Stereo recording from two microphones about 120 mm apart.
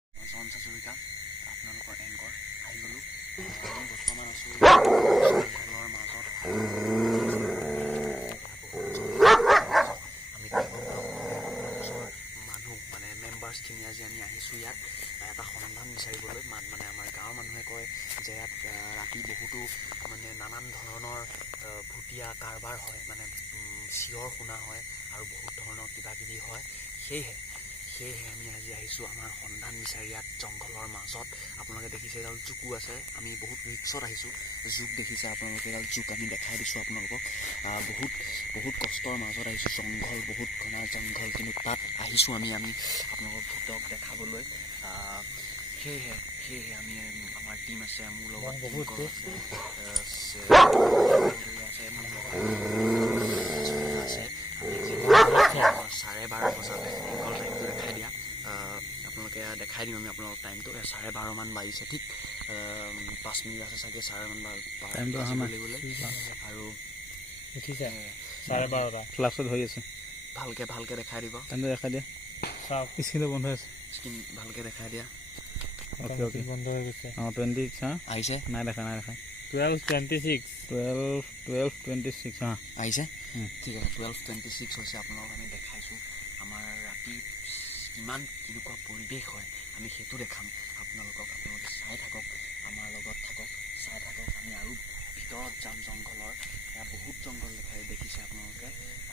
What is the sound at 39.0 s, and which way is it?
Speech, 90° left.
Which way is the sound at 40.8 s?
90° left.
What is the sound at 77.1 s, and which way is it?
Speech, 5° left (ahead or behind).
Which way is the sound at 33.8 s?
30° left (ahead or behind).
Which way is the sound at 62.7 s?
50° left (ahead or behind).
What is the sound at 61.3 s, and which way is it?
Speech, 30° left (ahead or behind).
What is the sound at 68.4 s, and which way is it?
Speech, 90° left.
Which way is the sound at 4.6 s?
Centre (ahead or behind).